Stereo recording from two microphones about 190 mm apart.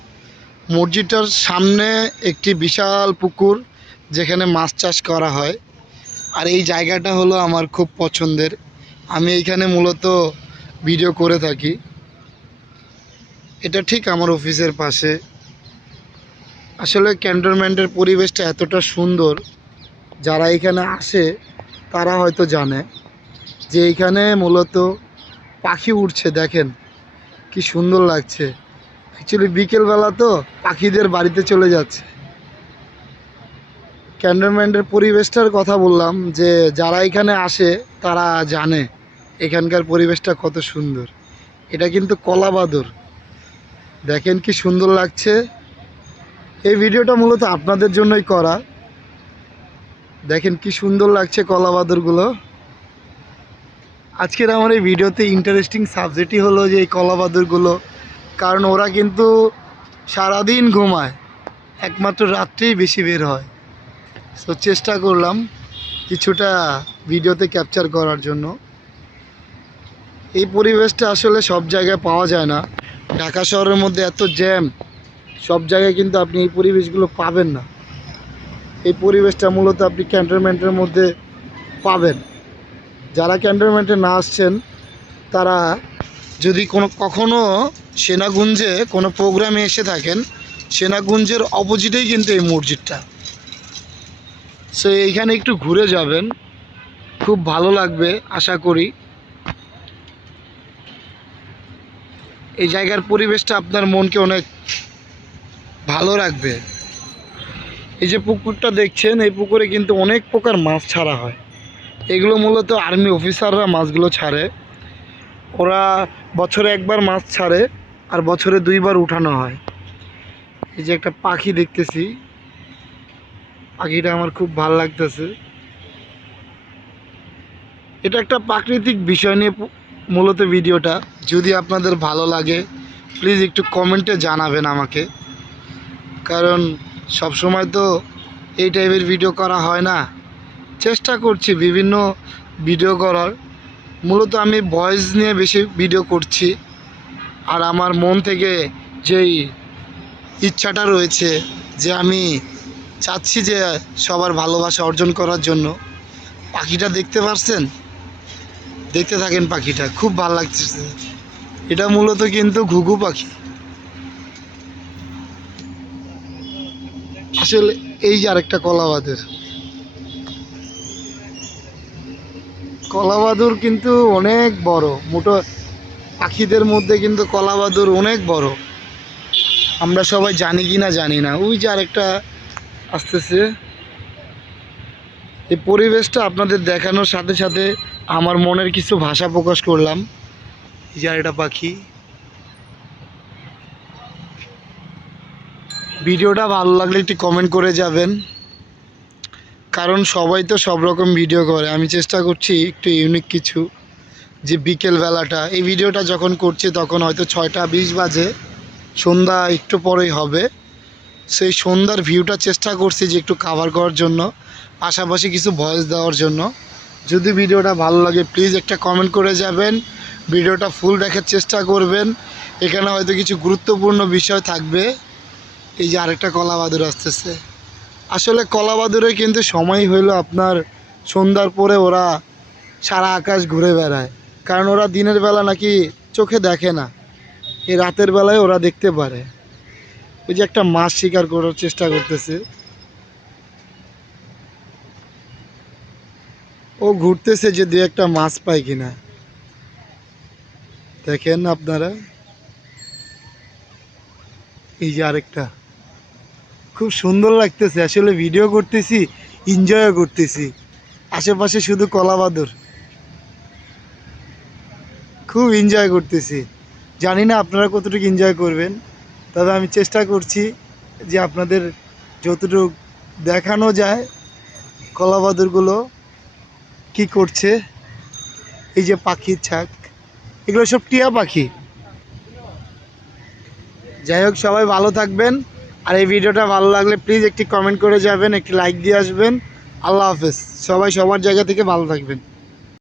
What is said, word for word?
মসজিদটার সামনে একটি বিশাল পুকুর যেখানে মাছ চাষ করা হয়। আর এই জায়গাটা হলো আমার খুব পছন্দের, আমি এইখানে মূলত ভিডিও করে থাকি। এটা ঠিক আমার অফিসের পাশে। আসলে ক্যান্টনমেন্টের পরিবেশটা এতটা সুন্দর, যারা এখানে আসে তারা হয়তো জানে যে এইখানে মূলত পাখি উড়ছে। দেখেন কি সুন্দর লাগছে। অ্যাকচুয়ালি বিকেলবেলা তো পাখিদের বাড়িতে চলে যাচ্ছে। ক্যান্টনমেন্টের পরিবেশটার কথা বললাম যে যারা এখানে আসে তারা জানে এখানকার পরিবেশটা কত সুন্দর। এটা কিন্তু কলাবাদর, দেখেন কি সুন্দর লাগছে। এই ভিডিওটা মূলত আপনাদের জন্যই করা। দেখেন কি সুন্দর লাগছে কলাবাদরগুলো। আজকের আমার এই ভিডিওতে ইন্টারেস্টিং সাবজেক্টই হলো যে এই কলাবাদরগুলো, কারণ ওরা কিন্তু সারাদিন ঘুমায়, একমাত্র রাত্রেই বেশি বের হয়। সো চেষ্টা করলাম কিছুটা ভিডিওতে ক্যাপচার করার জন্য। এই পরিবেশটা আসলে সব জায়গায় পাওয়া যায় না। ঢাকা শহরের মধ্যে এত জ্যাম, সব জায়গায় কিন্তু আপনি এই পরিবেশগুলো পাবেন না। এই পরিবেশটা মূলত আপনি ক্যান্টনমেন্টের মধ্যে পাবেন। যারা ক্যান্টনমেন্টে না আসছেন তারা যদি কোনো কখনও সেনাগুঞ্জে কোনো প্রোগ্রামে এসে থাকেন, সেনাগুঞ্জের অপোজিটেই কিন্তু এই মসজিদটা। সো এইখানে একটু ঘুরে যাবেন, খুব ভালো লাগবে আশা করি। এই জায়গার পরিবেশটা আপনার মনকে অনেক ভালো রাখবে। এই যে পুকুরটা দেখছেন, এই পুকুরে কিন্তু অনেক প্রকার মাছ ছাড়া হয়। এগুলো মূলত আর্মি অফিসাররা মাছগুলো ছাড়ে। ওরা বছরে একবার মাছ ছাড়ে আর বছরে দুইবার উঠানো হয়। এই যে একটা পাখি দেখতেছি, পাখিটা আমার খুব ভালো লাগতেছে। এটা একটা প্রাকৃতিক বিষয় নিয়ে মূলত ভিডিওটা। যদি আপনাদের ভালো লাগে প্লিজ একটু কমেন্টে জানাবেন আমাকে, কারণ সব সময় তো এই টাইপের ভিডিও করা হয় না। চেষ্টা করছি বিভিন্ন ভিডিও করার। মূলত আমি ভয়েস নিয়ে বেশি ভিডিও করছি, আর আমার মন থেকে যেই ইচ্ছাটা রয়েছে যে আমি চাচ্ছি যে সবার ভালোবাসা অর্জন করার জন্য। পাখিটা দেখতে পাচ্ছেন, দেখতে থাকেন পাখিটা, খুব ভালো লাগতেছে। এটা মূলত কিন্তু ঘুঘু পাখি। আসলে এই যে আরেকটা কলাবাদর। কলাবাদর কিন্তু অনেক বড়, মোটো পাখিদের মধ্যে কিন্তু কলাবাদর অনেক বড়। আমরা সবাই জানি কি না জানি না। ওই যে আরেকটা আসতেছে। এই পরিবেশটা আপনাদের দেখানোর সাথে সাথে আমার মনের কিছু ভাষা প্রকাশ করলাম। এই যে আরেকটা পাখি। ভিডিওটা ভালো লাগলে একটি কমেন্ট করে যাবেন, কারণ সবাই তো সব রকম ভিডিও করে। আমি চেষ্টা করছি একটু ইউনিক কিছু। যে বিকেলবেলাটা এই ভিডিওটা যখন করছি তখন হয়তো ছয়টা বিশ বাজে, সন্ধ্যা একটু পরেই হবে। সেই সন্ধ্যার ভিউটা চেষ্টা করছি যে একটু কাভার করার জন্য, পাশাপাশি কিছু ভয়েস দেওয়ার জন্য। যদি ভিডিওটা ভালো লাগে প্লিজ একটা কমেন্ট করে যাবেন, ভিডিওটা ফুল দেখার চেষ্টা করবেন। এখানে হয়তো কিছু গুরুত্বপূর্ণ বিষয় থাকবে। এই যে আরেকটা কলাবাদর আসতেছে। আসলে কলাবাদরে কিন্তু সময় হইলো আপনার সন্ধ্যার পরে ওরা সারা আকাশ ঘুরে বেড়ায়, কারণ ওরা দিনের বেলা নাকি চোখে দেখে না, এই রাতের বেলায় ওরা দেখতে পারে। ওই যে একটা মাছ শিকার করার চেষ্টা করতেছে, ও ঘুরতেছে যে দু একটা মাছ পায় কিনা। দেখেন আপনারা, এই যে আরেকটা, খুব সুন্দর লাগতেছে। আসলে ভিডিও করতেছি, এনজয় করতেছি। আশেপাশে শুধু কলাবাদর, খুব এনজয় করতেছি। জানি না আপনারা কতটুকু এনজয় করবেন, তবে আমি চেষ্টা করছি যে আপনাদের যতটুকু দেখানো যায় কলাবাদরগুলো কি করছে। এই যে পাখির ছাক, এগুলো সব টিয়া পাখি। যাই হোক, সবাই ভালো থাকবেন। আর এই ভিডিওটা ভালো লাগলে প্লিজ একটি কমেন্ট করে যাবেন, একটি লাইক দিয়ে আসবেন। আল্লাহ হাফেজ। সবাই সবার জায়গা থেকে ভালো থাকবেন।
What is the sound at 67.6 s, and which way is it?
Speech, 20° left (ahead or behind).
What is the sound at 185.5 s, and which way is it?
Speech, 15° left (ahead or behind).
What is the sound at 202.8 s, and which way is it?
Speech, 5° left (ahead or behind).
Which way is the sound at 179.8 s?
20° left (ahead or behind).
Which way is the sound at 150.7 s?
5° right (ahead or behind).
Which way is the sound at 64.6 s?
15° left (ahead or behind).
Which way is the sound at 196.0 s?
10° left (ahead or behind).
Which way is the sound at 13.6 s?
5° left (ahead or behind).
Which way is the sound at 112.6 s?
5° left (ahead or behind).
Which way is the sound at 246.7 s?
Centre (ahead or behind).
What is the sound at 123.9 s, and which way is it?
Speech, 15° left (ahead or behind).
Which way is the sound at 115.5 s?
Centre (ahead or behind).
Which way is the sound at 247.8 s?
Centre (ahead or behind).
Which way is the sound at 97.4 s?
10° left (ahead or behind).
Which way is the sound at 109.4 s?
5° right (ahead or behind).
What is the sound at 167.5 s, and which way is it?
A man's voice, 5° right (ahead or behind).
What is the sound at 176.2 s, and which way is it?
A man's voice, 20° left (ahead or behind).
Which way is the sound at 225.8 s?
Centre (ahead or behind).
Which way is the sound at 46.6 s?
15° left (ahead or behind).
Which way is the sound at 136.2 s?
10° left (ahead or behind).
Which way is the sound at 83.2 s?
20° left (ahead or behind).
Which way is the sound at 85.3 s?
20° left (ahead or behind).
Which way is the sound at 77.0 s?
10° left (ahead or behind).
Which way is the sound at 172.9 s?
Centre (ahead or behind).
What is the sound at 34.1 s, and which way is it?
A man's voice, 10° left (ahead or behind).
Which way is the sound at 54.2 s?
Centre (ahead or behind).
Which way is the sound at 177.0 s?
5° right (ahead or behind).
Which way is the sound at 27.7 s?
10° left (ahead or behind).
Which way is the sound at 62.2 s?
10° left (ahead or behind).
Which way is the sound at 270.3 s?
5° left (ahead or behind).